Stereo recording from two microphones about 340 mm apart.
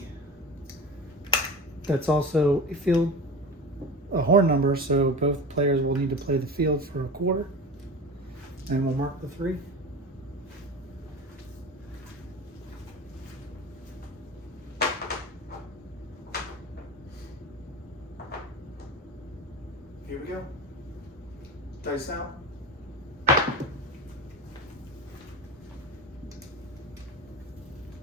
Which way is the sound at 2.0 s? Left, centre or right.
Centre.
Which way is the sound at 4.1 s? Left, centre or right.
Right.